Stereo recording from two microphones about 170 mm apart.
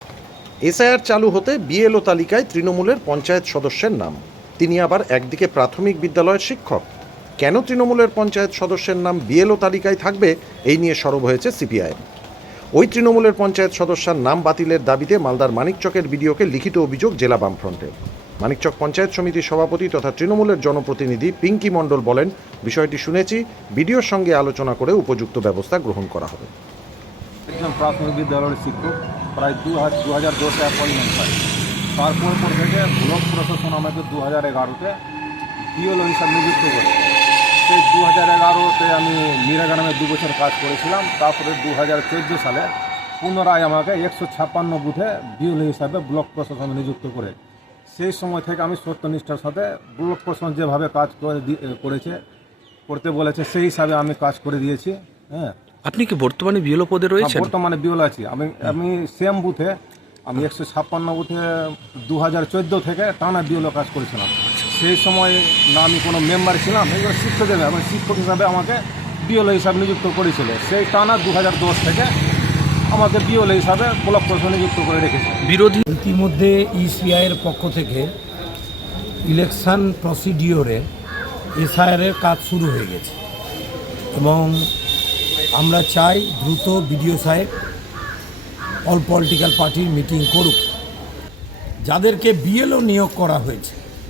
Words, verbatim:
SIR চালু হতে BLO তালিকায় তৃণমূলের পঞ্চায়েত সদস্যের নাম। তিনি আবার একদিকে প্রাথমিক বিদ্যালয়ের শিক্ষক। কেন তৃণমূলের পঞ্চায়েত সদস্যের নাম বিএলও তালিকায় থাকবে, এই নিয়ে সরব হয়েছে সিপিআইএম। ওই তৃণমূলের পঞ্চায়েত সদস্যের নাম বাতিলের দাবিতে মালদার মানিকচকের বিডিওকে লিখিত অভিযোগ জেলা বামফ্রন্টের। মানিকচক পঞ্চায়েত সমিতির সভাপতি তথা তৃণমূলের জনপ্রতিনিধি পিঙ্কি মণ্ডল বলেন, বিষয়টি শুনেছি, বিডিওর সঙ্গে আলোচনা করে উপযুক্ত ব্যবস্থা গ্রহণ করা হবে। প্রাথমিক বিদ্যালয়ের শিক্ষক প্রায় দু হাজার দশে অ্যাপয়েন্টমেন্ট পাই। তারপর পর থেকে ব্লক প্রশাসন আমাকে দু হাজার এগারোতে বিএলও হিসাবে নিযুক্ত করে। সেই দু হাজার এগারোতে আমি মিরাগ্রামে দু বছর কাজ করেছিলাম। তারপরে দু হাজার চোদ্দো সালে পুনরায় আমাকে একশো ছাপ্পান্ন বুথে বিএলও হিসাবে ব্লক প্রশাসন নিযুক্ত করে। সেই সময় থেকে আমি সত্যনিষ্ঠার সাথে ব্লক প্রশাসন যেভাবে কাজ করেছে করতে বলেছে সেই হিসাবে আমি কাজ করে দিয়েছি। হ্যাঁ, আপনি কি বর্তমানে বিএলও পদে রয়েছেন? বর্তমানে বিএলও আছি আমি। আমি সেম বুথে আমি একশো ছাপ্পান্ন বুথে দু হাজার চোদ্দো থেকে টানা বিএলও কাজ করেছিলাম। সেই সময় না আমি কোনো মেম্বার ছিলাম, এবার শিক্ষক হিসাবে আমি শিক্ষক হিসাবে আমাকে বিএলও হিসাবে নিযুক্ত করেছিল। সেই টানা দু হাজার দশ থেকে আমাকে বিএলও হিসাবে ব্লক প্রশাসন নিযুক্ত করে রেখেছে। বিরোধী ইতিমধ্যে ইসিআইয়ের পক্ষ থেকে ইলেকশন প্রসিডিওরে এসআইআরের কাজ শুরু হয়ে গেছে এবং আমরা চাই দ্রুত বিডিও সাহেব অল পলিটিক্যাল পার্টির মিটিং করুক। যাদেরকে বিএলও নিয়োগ করা হয়েছে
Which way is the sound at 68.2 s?
30° left (ahead or behind).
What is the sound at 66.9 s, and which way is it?
Speech, 90° left.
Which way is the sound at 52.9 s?
30° left (ahead or behind).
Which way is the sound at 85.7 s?
25° left (ahead or behind).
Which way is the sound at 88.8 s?
25° left (ahead or behind).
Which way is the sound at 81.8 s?
25° left (ahead or behind).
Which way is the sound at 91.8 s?
30° left (ahead or behind).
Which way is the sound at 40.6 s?
65° left (ahead or behind).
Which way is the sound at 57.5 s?
35° left (ahead or behind).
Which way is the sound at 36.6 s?
80° left.